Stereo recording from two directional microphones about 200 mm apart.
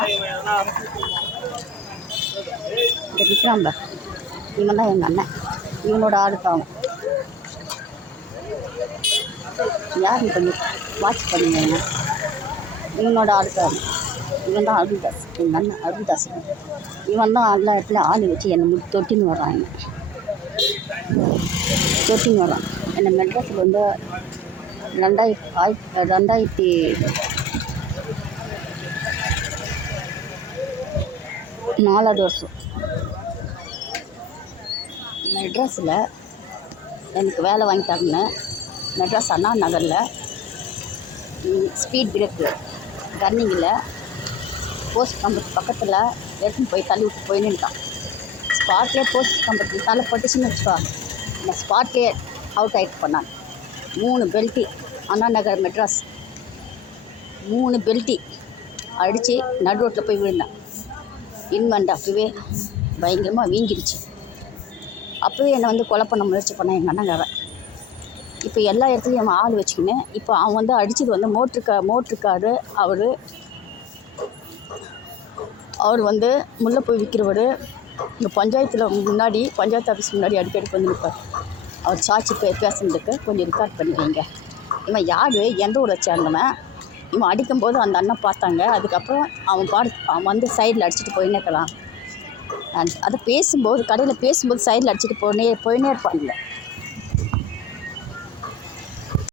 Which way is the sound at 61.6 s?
25° left (ahead or behind).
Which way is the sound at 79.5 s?
30° left (ahead or behind).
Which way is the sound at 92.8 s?
25° left (ahead or behind).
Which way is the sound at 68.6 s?
25° left (ahead or behind).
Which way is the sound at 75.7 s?
30° left (ahead or behind).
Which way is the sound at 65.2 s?
20° left (ahead or behind).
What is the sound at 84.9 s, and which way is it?
Speech, 30° left (ahead or behind).